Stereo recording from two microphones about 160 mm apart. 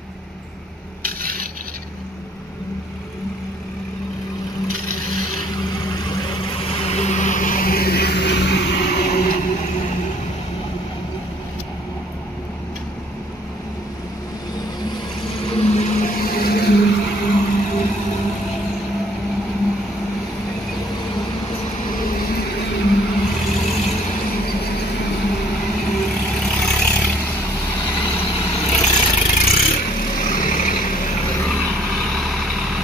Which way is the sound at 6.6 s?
40° left (ahead or behind).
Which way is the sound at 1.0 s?
65° right (ahead or behind).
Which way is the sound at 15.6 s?
45° left (ahead or behind).